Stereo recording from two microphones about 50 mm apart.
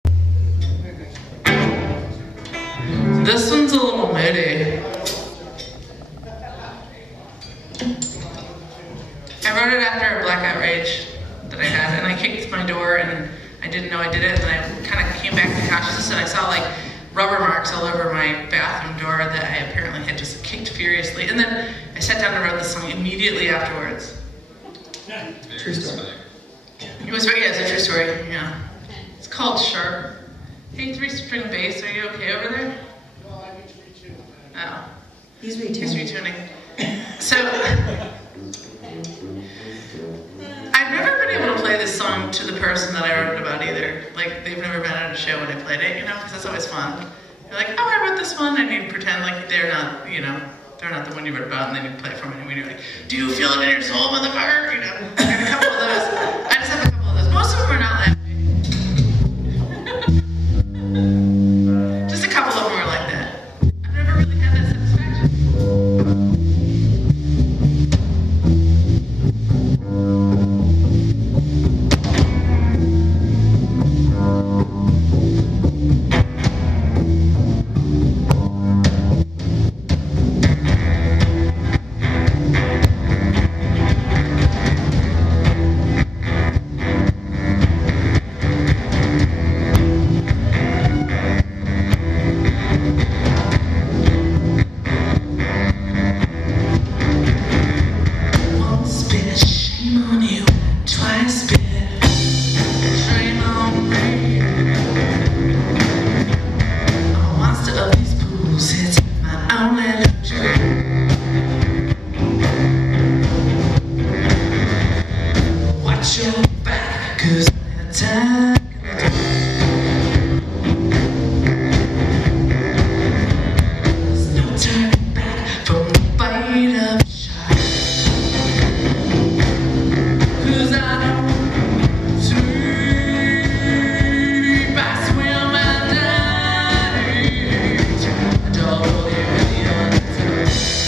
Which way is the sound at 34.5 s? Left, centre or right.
Centre.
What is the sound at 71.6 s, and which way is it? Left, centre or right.
Music, centre.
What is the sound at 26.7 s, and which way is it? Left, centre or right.
A man's voice, centre.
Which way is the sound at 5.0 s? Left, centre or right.
Centre.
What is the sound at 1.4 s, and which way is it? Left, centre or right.
Music, centre.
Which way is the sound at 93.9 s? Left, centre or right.
Centre.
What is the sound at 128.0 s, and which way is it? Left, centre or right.
Music, centre.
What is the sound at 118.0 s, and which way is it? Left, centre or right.
Music, centre.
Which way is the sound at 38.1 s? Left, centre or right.
Centre.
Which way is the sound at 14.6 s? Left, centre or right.
Centre.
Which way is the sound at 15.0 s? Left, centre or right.
Centre.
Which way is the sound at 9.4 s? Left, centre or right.
Centre.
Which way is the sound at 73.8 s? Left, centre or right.
Centre.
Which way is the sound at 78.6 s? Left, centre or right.
Centre.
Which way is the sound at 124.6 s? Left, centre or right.
Centre.